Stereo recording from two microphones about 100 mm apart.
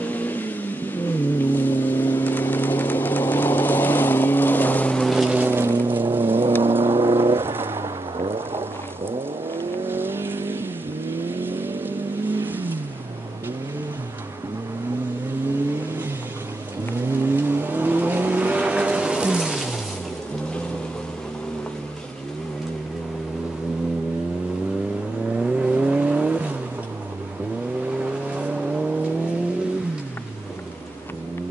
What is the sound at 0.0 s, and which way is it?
Vehicle, 15° left (ahead or behind).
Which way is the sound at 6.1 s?
20° right (ahead or behind).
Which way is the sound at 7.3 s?
25° right (ahead or behind).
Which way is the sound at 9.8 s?
20° right (ahead or behind).